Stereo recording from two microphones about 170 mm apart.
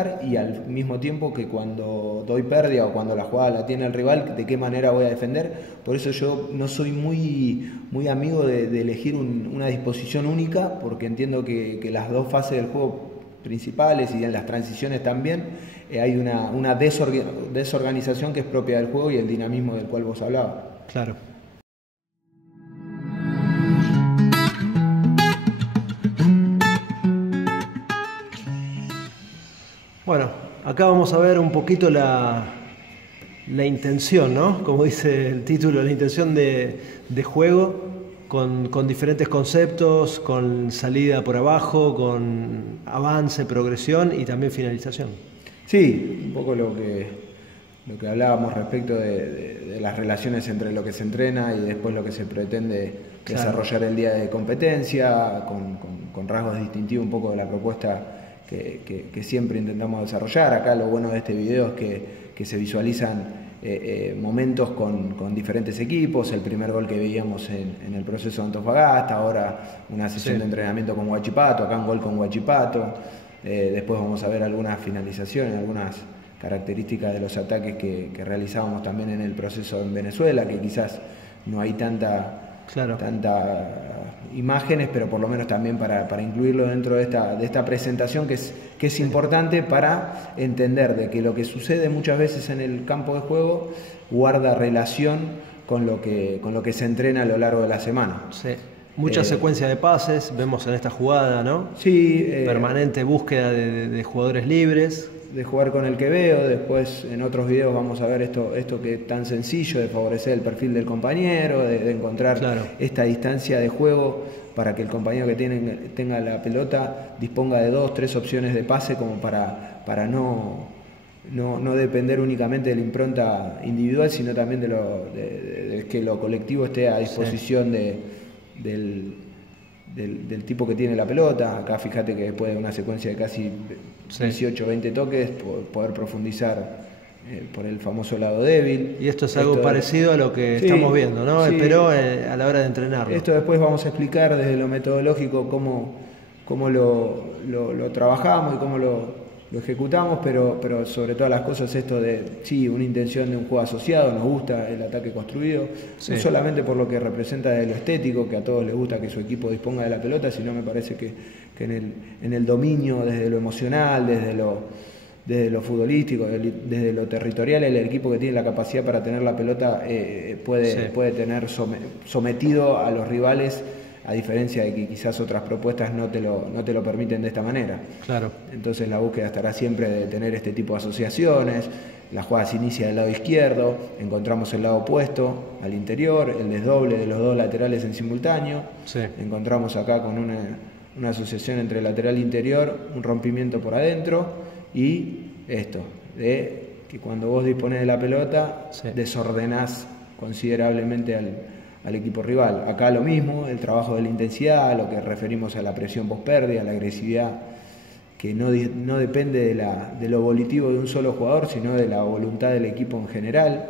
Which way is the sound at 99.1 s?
60° right (ahead or behind).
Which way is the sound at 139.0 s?
60° right (ahead or behind).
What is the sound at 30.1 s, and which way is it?
A man's voice, 55° right (ahead or behind).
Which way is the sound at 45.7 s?
50° left (ahead or behind).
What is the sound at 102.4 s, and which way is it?
A man's voice, 60° right (ahead or behind).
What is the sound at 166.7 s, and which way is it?
A man's voice, 55° left (ahead or behind).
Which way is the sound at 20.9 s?
55° right (ahead or behind).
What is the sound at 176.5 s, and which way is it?
A man's voice, 50° left (ahead or behind).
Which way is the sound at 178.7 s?
55° left (ahead or behind).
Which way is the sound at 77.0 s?
50° left (ahead or behind).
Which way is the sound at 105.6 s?
50° left (ahead or behind).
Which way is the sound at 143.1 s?
55° left (ahead or behind).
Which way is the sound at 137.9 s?
55° left (ahead or behind).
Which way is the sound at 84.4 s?
55° left (ahead or behind).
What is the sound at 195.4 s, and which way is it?
A man's voice, 55° left (ahead or behind).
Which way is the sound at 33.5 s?
60° right (ahead or behind).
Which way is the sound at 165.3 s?
50° left (ahead or behind).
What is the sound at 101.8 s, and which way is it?
A man's voice, 55° left (ahead or behind).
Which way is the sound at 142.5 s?
60° right (ahead or behind).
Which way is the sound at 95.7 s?
55° left (ahead or behind).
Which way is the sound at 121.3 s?
50° left (ahead or behind).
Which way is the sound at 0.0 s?
55° left (ahead or behind).